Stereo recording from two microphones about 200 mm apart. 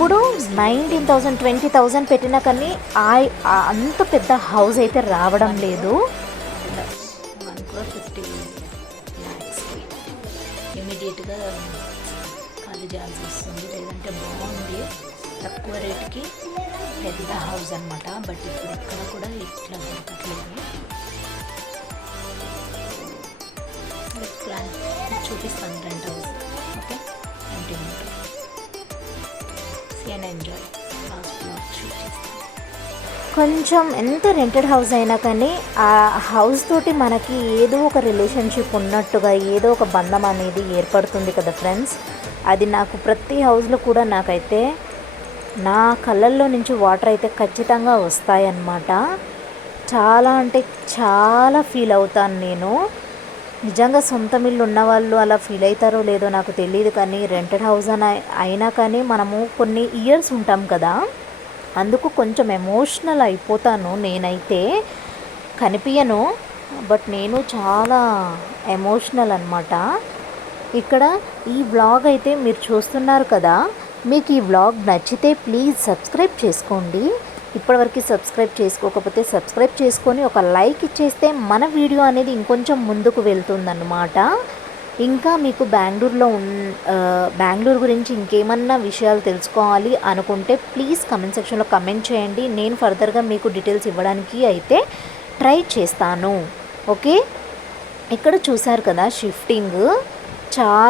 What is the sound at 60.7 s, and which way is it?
Speech, 10° left (ahead or behind).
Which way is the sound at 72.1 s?
5° left (ahead or behind).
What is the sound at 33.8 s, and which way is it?
A woman's voice, centre (ahead or behind).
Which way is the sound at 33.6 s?
10° left (ahead or behind).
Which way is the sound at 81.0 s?
10° left (ahead or behind).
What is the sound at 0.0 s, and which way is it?
Music, 15° left (ahead or behind).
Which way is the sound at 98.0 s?
Centre (ahead or behind).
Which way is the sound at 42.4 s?
10° left (ahead or behind).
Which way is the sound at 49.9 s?
15° left (ahead or behind).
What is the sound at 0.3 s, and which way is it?
Speech, 5° left (ahead or behind).